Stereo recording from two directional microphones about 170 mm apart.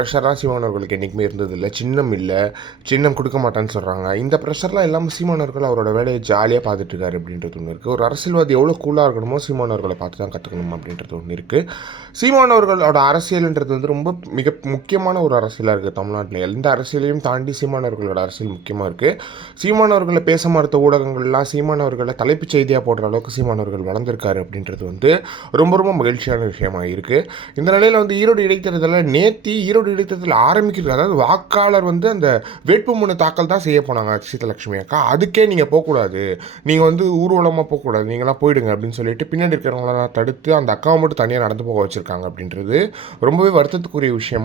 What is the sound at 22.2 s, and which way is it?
Speech, 30° right (ahead or behind).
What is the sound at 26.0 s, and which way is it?
Speech, 30° right (ahead or behind).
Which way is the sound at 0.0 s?
30° right (ahead or behind).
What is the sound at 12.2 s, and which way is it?
Speech, 20° right (ahead or behind).